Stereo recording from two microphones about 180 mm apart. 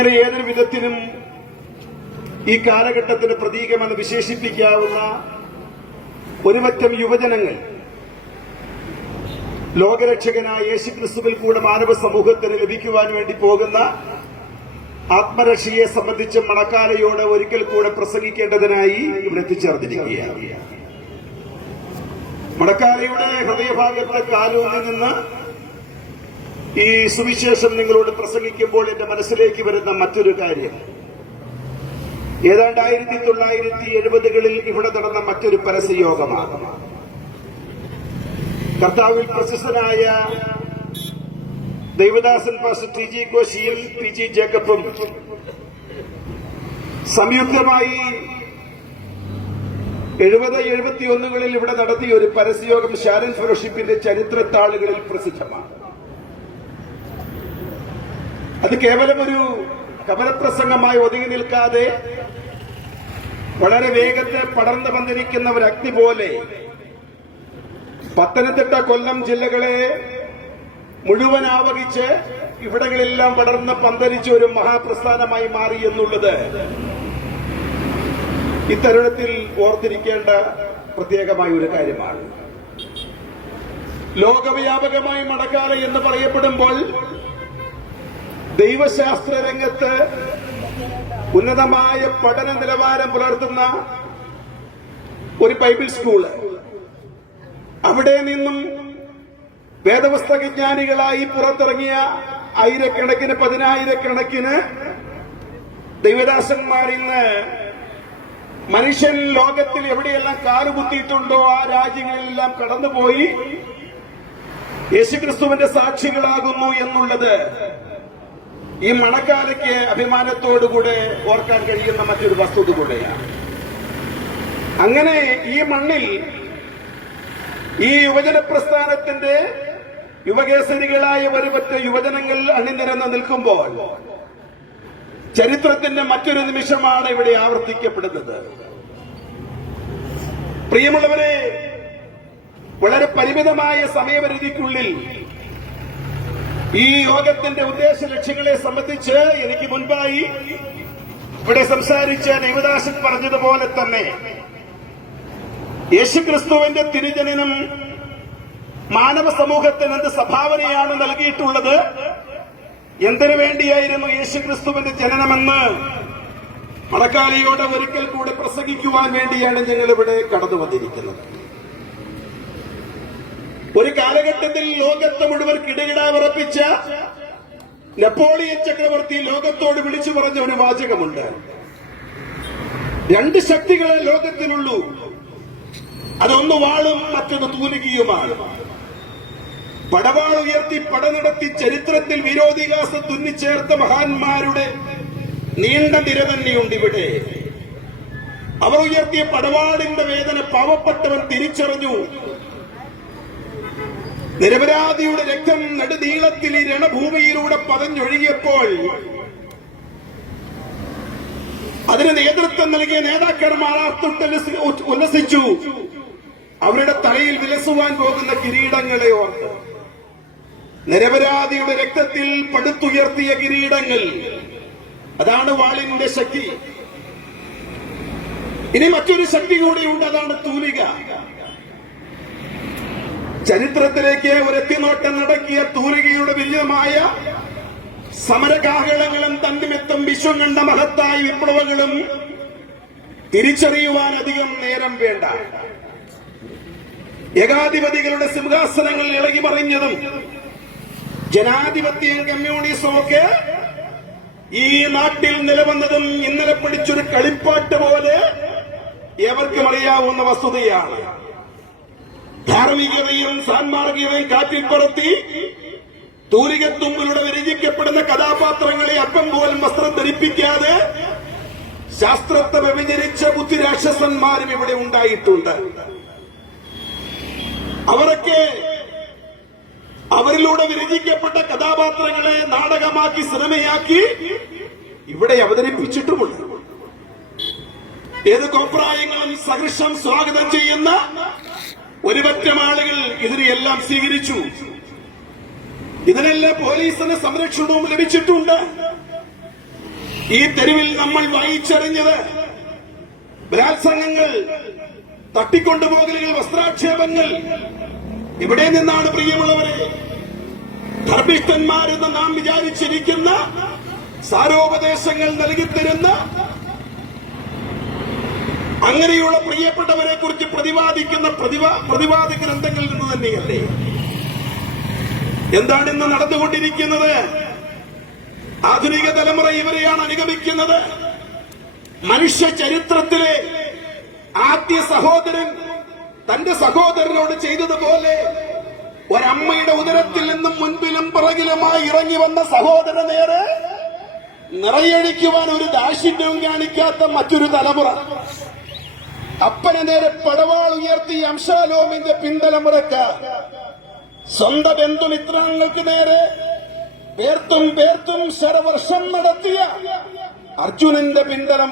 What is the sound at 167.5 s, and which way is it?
A man's voice, 30° right (ahead or behind).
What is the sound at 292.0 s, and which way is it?
A man's voice, 90° right.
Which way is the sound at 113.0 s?
75° right (ahead or behind).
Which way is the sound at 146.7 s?
80° right.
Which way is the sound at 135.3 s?
80° right.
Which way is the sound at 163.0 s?
55° right (ahead or behind).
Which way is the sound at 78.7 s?
90° right.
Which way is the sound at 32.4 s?
50° right (ahead or behind).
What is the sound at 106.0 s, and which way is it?
A man's voice, 75° right (ahead or behind).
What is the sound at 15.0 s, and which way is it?
A man's voice, 50° right (ahead or behind).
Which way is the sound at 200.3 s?
40° right (ahead or behind).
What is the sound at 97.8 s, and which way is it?
A man's voice, 80° right.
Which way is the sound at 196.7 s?
40° right (ahead or behind).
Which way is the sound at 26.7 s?
55° right (ahead or behind).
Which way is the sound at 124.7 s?
70° right (ahead or behind).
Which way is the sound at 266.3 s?
40° right (ahead or behind).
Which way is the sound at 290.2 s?
90° right.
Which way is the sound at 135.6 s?
80° right.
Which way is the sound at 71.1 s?
80° right.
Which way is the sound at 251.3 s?
35° right (ahead or behind).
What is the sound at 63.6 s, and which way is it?
A man's voice, 75° right (ahead or behind).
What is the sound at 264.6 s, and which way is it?
A man's voice, 40° right (ahead or behind).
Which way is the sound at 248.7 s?
40° right (ahead or behind).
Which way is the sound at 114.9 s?
80° right.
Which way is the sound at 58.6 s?
75° right (ahead or behind).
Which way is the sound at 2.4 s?
55° right (ahead or behind).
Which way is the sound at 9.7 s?
50° right (ahead or behind).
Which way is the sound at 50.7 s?
70° right (ahead or behind).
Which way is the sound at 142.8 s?
80° right.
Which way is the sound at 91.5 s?
80° right.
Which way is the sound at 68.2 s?
75° right (ahead or behind).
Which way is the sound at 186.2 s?
40° right (ahead or behind).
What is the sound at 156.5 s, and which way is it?
Speech, 55° right (ahead or behind).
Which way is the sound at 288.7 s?
40° right (ahead or behind).